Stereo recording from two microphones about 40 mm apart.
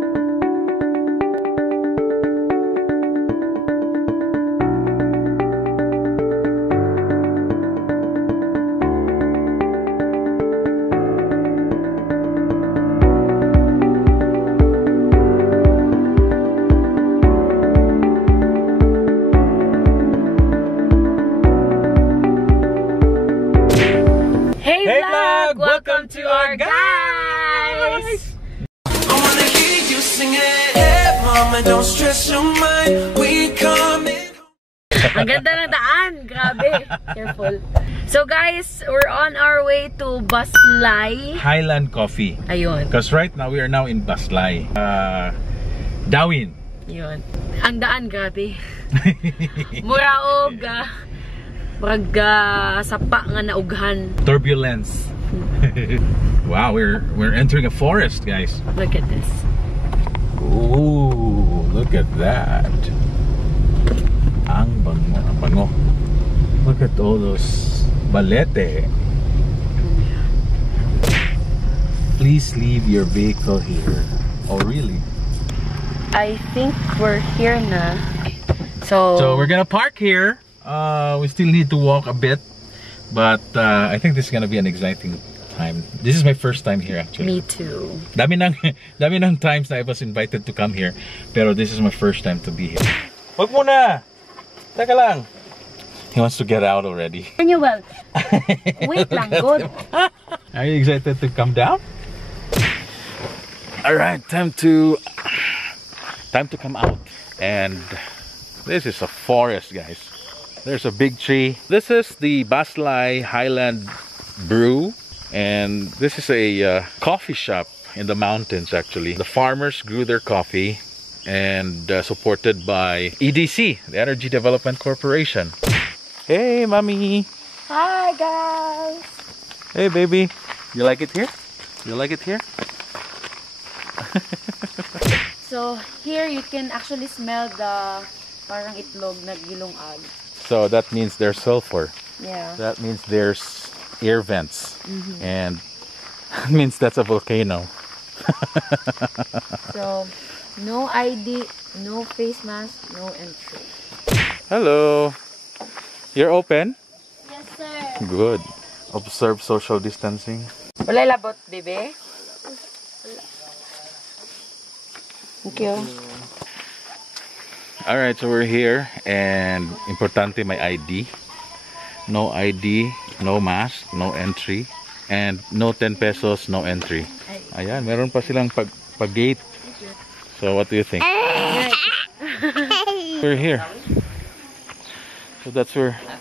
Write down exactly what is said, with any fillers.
Welcome to our guys! I wanna hear you sing it. Hey, mama, don't stress your mind. We coming. Ang ganda ng daan. Grabe. Careful. So guys, we're on our way to Baslay. Highland Coffee. Ayun. Because right now, we are now in Baslay. Uh, Dawin. Ayun. Ang daan, grabe. Muraog. Uh, Murag uh, sapa nga naughan. Turbulence. Wow, we're we're entering a forest, guys. Look at this. Ooh, look at that. Ang bango, ang bango. Look at all those balete. Please leave your vehicle here. Oh, really? I think we're here na. So So we're gonna park here. Uh, we still need to walk a bit. But uh, I think this is gonna be an exciting time. This is my first time here, actually. Me too. Dami nang, dami nang times na I was invited to come here, pero this is my first time to be here. Wag muna! Taka lang! He wants to get out already. Can you well? Wait lang, good. Are you excited to come down? Alright, time to... Time to come out. And this is a forest, guys. There's a big tree. This is the Baslay Highland Brew, and this is a uh, coffee shop in the mountains, actually. The farmers grew their coffee, and uh, supported by E D C, the Energy Development Corporation. Hey, mommy. Hi, guys. Hey, baby. You like it here? You like it here? So here you can actually smell the parang itlog na gilungag. So that means there's sulfur. Yeah. That means there's air vents. Mm-hmm. And that means that's a volcano. So, no I D, no face mask, no entry. Hello. You're open? Yes, sir. Good. Observe social distancing. Wala labot, bebe? Thank you. Alright, so we're here, and importante may I D. No I D, no mask, no entry, and no ten pesos, no entry. Ayan, meron pa silang pag, pag gate. So what do you think? We're here. So that's where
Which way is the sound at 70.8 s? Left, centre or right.
Centre.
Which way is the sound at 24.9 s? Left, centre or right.
Right.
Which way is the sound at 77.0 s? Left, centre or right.
Centre.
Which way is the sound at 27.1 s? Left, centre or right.
Centre.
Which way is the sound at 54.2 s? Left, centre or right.
Centre.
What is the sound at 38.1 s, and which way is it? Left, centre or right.
Speech, centre.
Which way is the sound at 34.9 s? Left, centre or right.
Centre.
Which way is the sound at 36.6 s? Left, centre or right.
Right.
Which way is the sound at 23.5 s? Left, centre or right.
Centre.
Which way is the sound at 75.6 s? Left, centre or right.
Left.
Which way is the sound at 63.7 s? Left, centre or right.
Right.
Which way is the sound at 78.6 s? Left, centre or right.
Centre.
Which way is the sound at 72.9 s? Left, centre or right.
Right.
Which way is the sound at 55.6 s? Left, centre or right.
Right.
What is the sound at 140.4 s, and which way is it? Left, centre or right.
Speech, centre.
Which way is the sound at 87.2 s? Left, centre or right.
Centre.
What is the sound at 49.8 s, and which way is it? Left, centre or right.
Speech, centre.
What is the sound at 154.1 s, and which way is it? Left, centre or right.
Whip, centre.